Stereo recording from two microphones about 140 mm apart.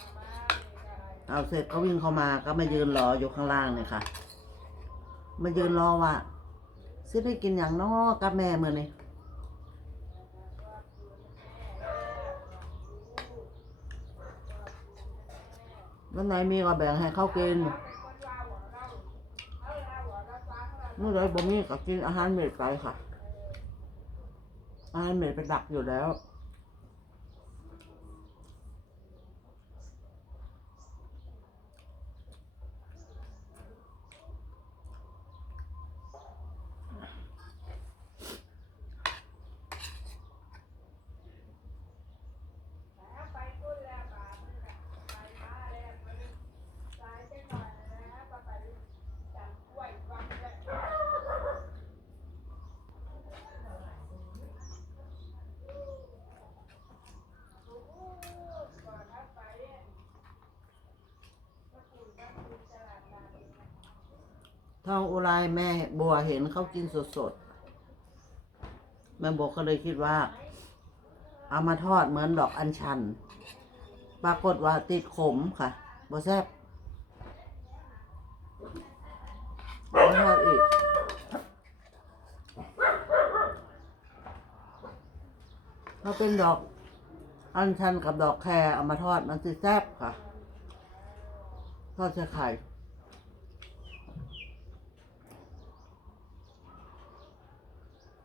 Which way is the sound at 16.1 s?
25° right (ahead or behind).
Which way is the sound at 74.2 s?
25° right (ahead or behind).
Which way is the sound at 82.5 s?
20° right (ahead or behind).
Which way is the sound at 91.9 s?
25° right (ahead or behind).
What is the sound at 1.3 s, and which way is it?
A woman's voice, 20° right (ahead or behind).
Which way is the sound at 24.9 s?
25° right (ahead or behind).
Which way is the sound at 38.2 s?
20° right (ahead or behind).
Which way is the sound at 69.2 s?
25° right (ahead or behind).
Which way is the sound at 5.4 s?
20° right (ahead or behind).